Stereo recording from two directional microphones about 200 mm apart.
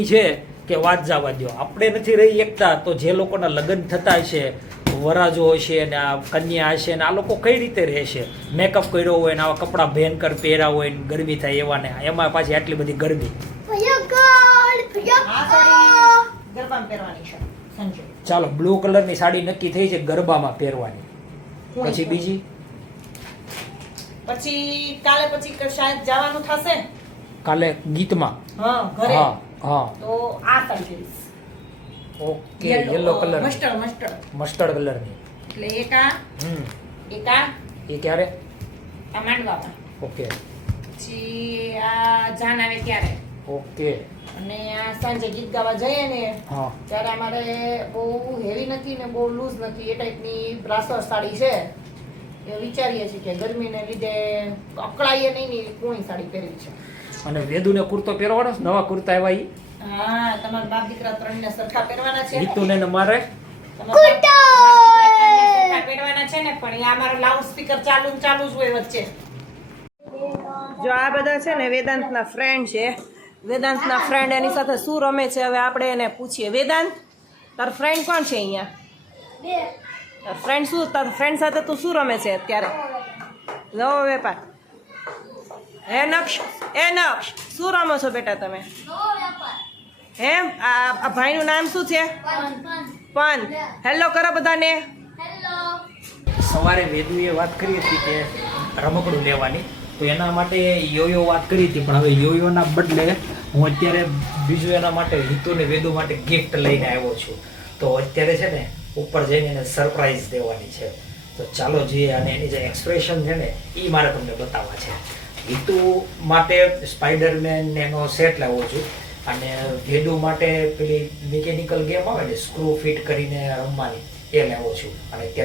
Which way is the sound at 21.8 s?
15° left (ahead or behind).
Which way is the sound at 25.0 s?
30° left (ahead or behind).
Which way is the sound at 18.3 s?
15° left (ahead or behind).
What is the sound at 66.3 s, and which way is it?
A woman's voice, 20° left (ahead or behind).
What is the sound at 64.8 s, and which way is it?
Baby cry, centre (ahead or behind).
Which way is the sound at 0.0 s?
5° left (ahead or behind).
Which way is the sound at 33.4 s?
50° left (ahead or behind).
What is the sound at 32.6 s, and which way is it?
Speech, 20° left (ahead or behind).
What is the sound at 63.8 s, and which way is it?
A woman's voice, 25° left (ahead or behind).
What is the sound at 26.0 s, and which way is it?
A woman's voice, 5° left (ahead or behind).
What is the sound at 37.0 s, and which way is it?
Speech, 30° left (ahead or behind).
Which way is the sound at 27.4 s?
20° left (ahead or behind).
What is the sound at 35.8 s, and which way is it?
A woman's voice, 40° left (ahead or behind).